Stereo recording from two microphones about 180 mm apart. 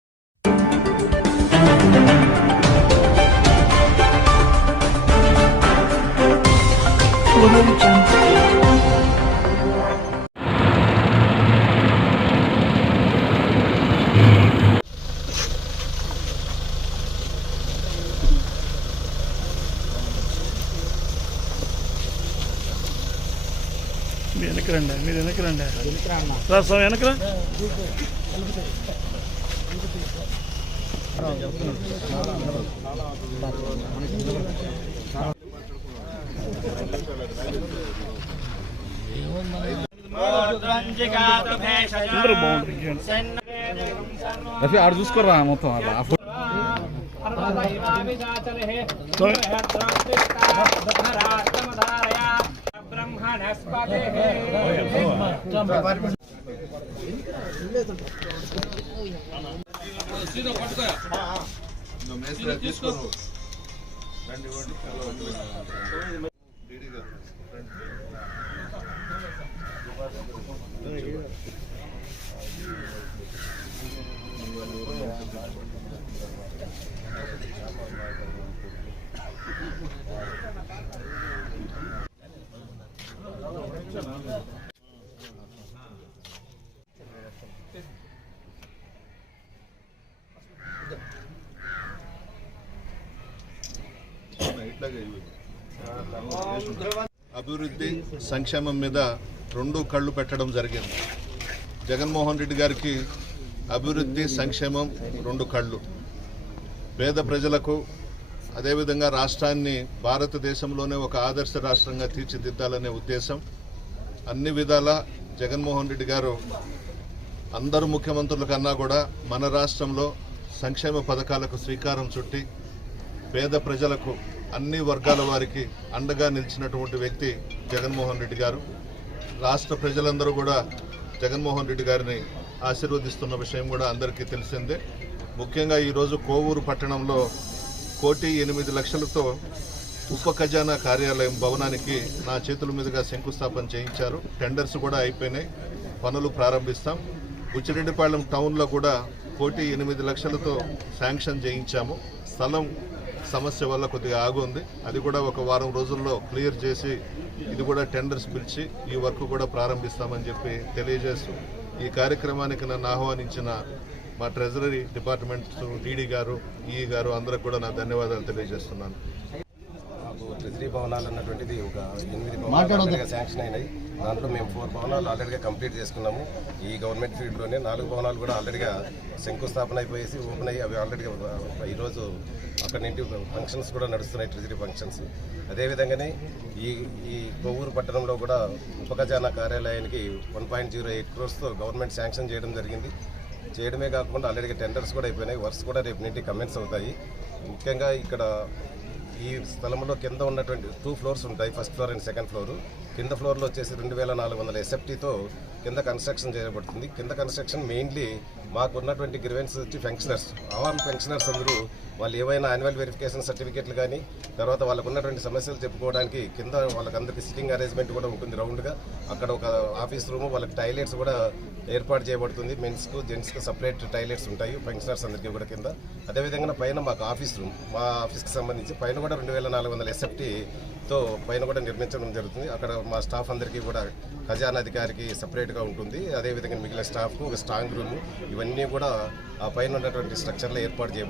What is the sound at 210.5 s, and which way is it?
Speech, 15° right (ahead or behind).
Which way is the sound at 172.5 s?
40° left (ahead or behind).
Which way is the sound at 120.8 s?
5° right (ahead or behind).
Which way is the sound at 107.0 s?
Centre (ahead or behind).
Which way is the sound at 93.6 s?
90° right.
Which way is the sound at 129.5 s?
25° right (ahead or behind).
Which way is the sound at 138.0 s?
5° right (ahead or behind).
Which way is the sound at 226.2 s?
5° right (ahead or behind).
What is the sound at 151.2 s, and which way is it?
Speech, centre (ahead or behind).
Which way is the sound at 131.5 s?
5° right (ahead or behind).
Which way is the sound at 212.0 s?
5° right (ahead or behind).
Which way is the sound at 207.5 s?
Centre (ahead or behind).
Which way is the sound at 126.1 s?
25° right (ahead or behind).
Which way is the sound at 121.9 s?
25° right (ahead or behind).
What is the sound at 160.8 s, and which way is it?
A man's voice, 5° right (ahead or behind).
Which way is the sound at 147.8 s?
Centre (ahead or behind).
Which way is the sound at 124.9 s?
5° right (ahead or behind).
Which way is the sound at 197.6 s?
Centre (ahead or behind).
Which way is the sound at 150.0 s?
25° right (ahead or behind).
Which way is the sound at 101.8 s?
5° right (ahead or behind).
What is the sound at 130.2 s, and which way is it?
A man's voice, 5° right (ahead or behind).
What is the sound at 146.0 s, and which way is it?
Speech, 5° right (ahead or behind).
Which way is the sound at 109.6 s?
25° right (ahead or behind).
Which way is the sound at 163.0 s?
25° right (ahead or behind).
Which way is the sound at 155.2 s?
5° right (ahead or behind).